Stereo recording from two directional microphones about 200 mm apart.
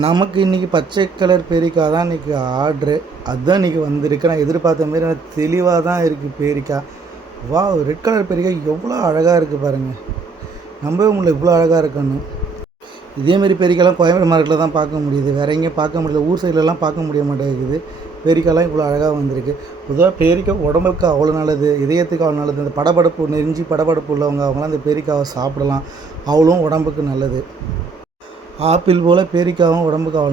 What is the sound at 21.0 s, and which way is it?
A man's voice, 20° right (ahead or behind).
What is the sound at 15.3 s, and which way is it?
A man's voice, 20° right (ahead or behind).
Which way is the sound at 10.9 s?
15° right (ahead or behind).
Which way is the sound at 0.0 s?
25° right (ahead or behind).